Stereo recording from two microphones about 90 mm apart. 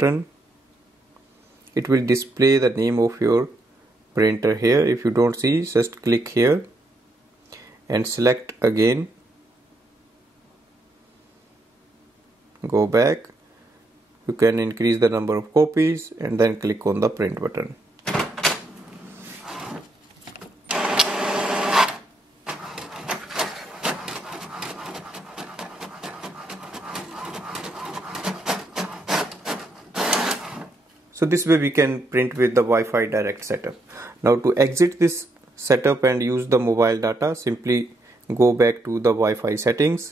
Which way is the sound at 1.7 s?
40° right (ahead or behind).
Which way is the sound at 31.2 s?
30° right (ahead or behind).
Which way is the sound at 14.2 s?
35° right (ahead or behind).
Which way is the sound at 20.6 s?
5° right (ahead or behind).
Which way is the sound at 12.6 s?
35° right (ahead or behind).